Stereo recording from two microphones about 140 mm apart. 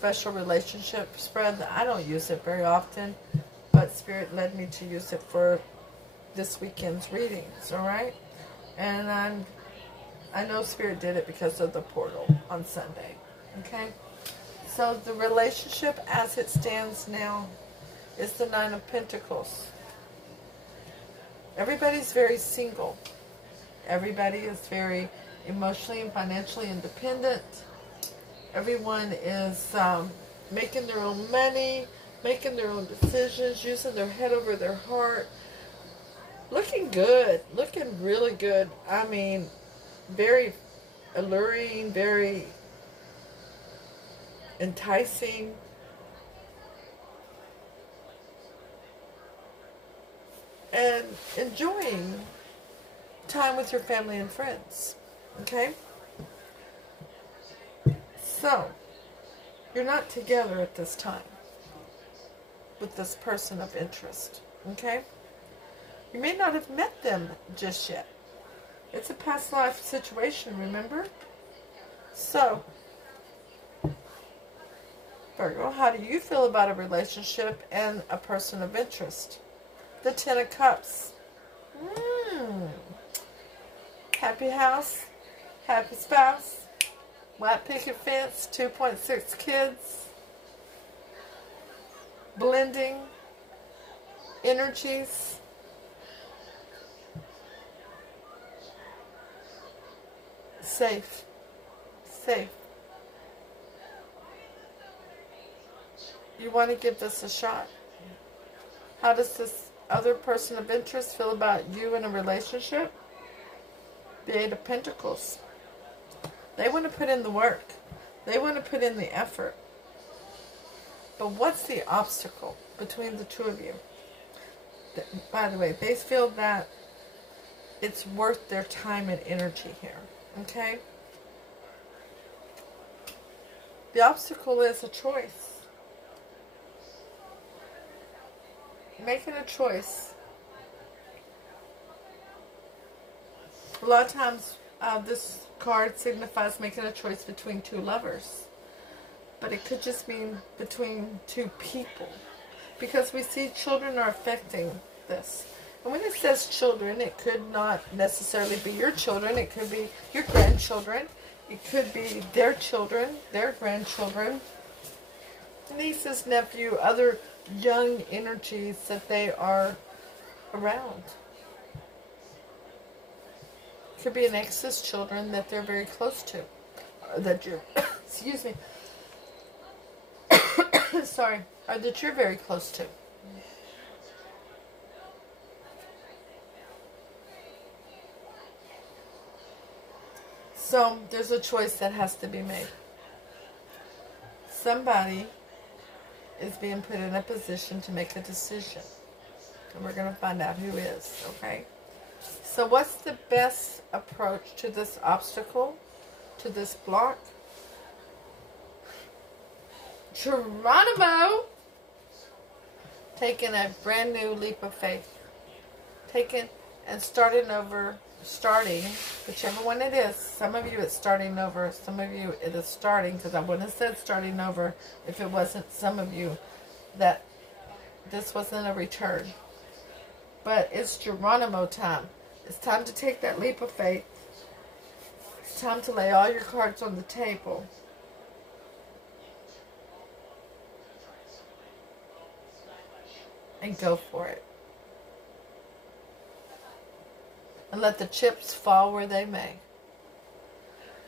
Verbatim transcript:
special relationship spread. I don't use it very often, but Spirit led me to use it for this weekend's readings, all right? And I'm, I know Spirit did it because of the portal on Sunday, okay? So the relationship as it stands now is the Nine of Pentacles. Everybody's very single. Everybody is very emotionally and financially independent. Everyone is um, making their own money, making their own decisions, using their head over their heart. Looking good. Looking really good. I mean, very alluring, very enticing. And enjoying time with your family and friends. Okay? So, you're not together at this time with this person of interest. Okay? You may not have met them just yet. It's a past life situation, remember? So, Virgo, how do you feel about a relationship and a person of interest? The Ten of Cups. Mm. Happy house, happy spouse, white picket fence, two point six kids, blending energies. Safe, safe. You want to give this a shot. How does this other person of interest feel about you in a relationship? The Eight of Pentacles. They want to put in the work. They want to put in the effort. But what's the obstacle between the two of you? By the way, they feel that it's worth their time and energy here. Okay? The obstacle is a choice. Making a choice. A lot of times uh, this card signifies making a choice between two lovers. But it could just mean between two people. Because we see children are affecting this. And when it says children, it could not necessarily be your children. It could be your grandchildren. It could be their children, their grandchildren, nieces, nephew, other young energies that they are around. It could be an ex's children that they're very close to. Or that you're, excuse me. Sorry. Or that you're very close to. So, there's a choice that has to be made. Somebody is being put in a position to make a decision. And we're going to find out who is, okay? So, what's the best approach to this obstacle, to this block? Geronimo! Taking a brand new leap of faith. Taking and starting over. Starting, whichever one it is. Some of you it's starting over. Some of you it is starting, because I wouldn't have said starting over if it wasn't some of you that this wasn't a return. But it's Geronimo time. It's time to take that leap of faith. It's time to lay all your cards on the table. And go for it. And let the chips fall where they may.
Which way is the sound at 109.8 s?
20° right (ahead or behind).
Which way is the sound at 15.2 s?
25° right (ahead or behind).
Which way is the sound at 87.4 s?
25° right (ahead or behind).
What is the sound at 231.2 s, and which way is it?
Speech, 20° right (ahead or behind).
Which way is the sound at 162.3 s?
20° right (ahead or behind).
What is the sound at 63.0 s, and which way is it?
A woman's voice, 25° right (ahead or behind).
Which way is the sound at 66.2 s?
20° right (ahead or behind).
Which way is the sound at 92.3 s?
20° right (ahead or behind).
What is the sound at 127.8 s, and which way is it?
Speech, 20° right (ahead or behind).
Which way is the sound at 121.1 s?
25° right (ahead or behind).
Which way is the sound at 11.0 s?
25° right (ahead or behind).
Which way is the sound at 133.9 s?
20° right (ahead or behind).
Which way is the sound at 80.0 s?
20° right (ahead or behind).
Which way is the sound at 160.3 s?
20° right (ahead or behind).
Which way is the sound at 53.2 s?
25° right (ahead or behind).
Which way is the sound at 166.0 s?
30° right (ahead or behind).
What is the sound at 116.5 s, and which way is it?
Speech, 20° right (ahead or behind).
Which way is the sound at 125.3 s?
20° right (ahead or behind).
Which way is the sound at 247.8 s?
25° right (ahead or behind).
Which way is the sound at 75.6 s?
20° right (ahead or behind).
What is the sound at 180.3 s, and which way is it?
Cough, 20° right (ahead or behind).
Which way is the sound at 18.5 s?
25° right (ahead or behind).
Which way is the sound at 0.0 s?
25° right (ahead or behind).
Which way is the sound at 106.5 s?
20° right (ahead or behind).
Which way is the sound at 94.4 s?
25° right (ahead or behind).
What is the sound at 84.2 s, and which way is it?
A woman's voice, 25° right (ahead or behind).